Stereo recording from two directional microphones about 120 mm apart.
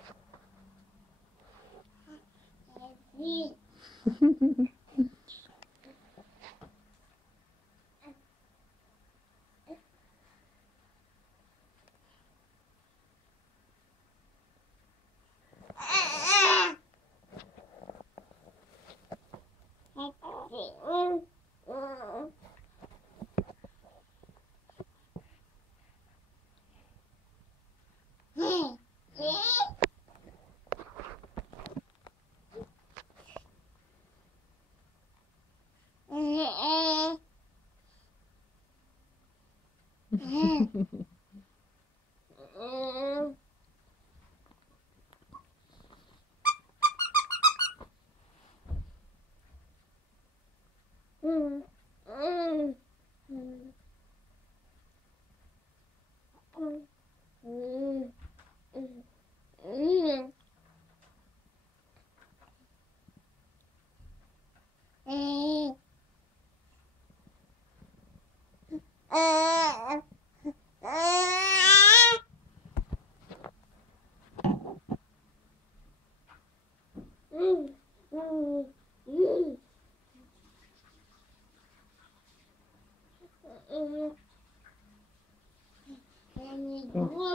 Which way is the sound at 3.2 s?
20° left (ahead or behind).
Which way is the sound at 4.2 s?
30° right (ahead or behind).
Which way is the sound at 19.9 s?
15° left (ahead or behind).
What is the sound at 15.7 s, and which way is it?
Babbling, 15° left (ahead or behind).